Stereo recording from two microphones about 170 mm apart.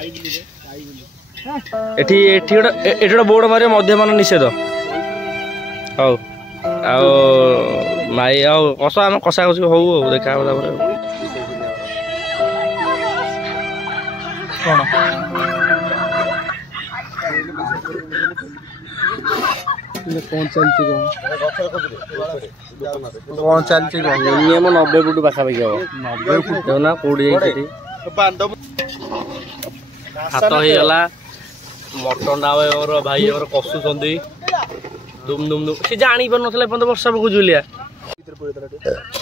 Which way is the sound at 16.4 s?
20° left (ahead or behind).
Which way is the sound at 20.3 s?
50° left (ahead or behind).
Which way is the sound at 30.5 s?
5° right (ahead or behind).